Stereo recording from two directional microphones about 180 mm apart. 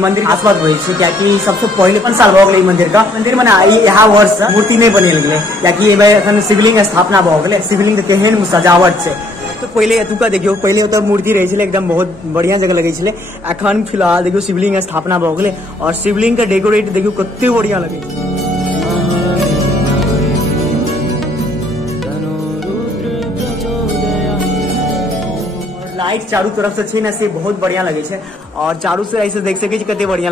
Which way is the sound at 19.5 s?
Centre (ahead or behind).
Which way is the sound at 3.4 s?
15° right (ahead or behind).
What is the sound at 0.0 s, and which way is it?
A man's voice, 15° right (ahead or behind).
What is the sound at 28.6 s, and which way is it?
A man's voice, 5° right (ahead or behind).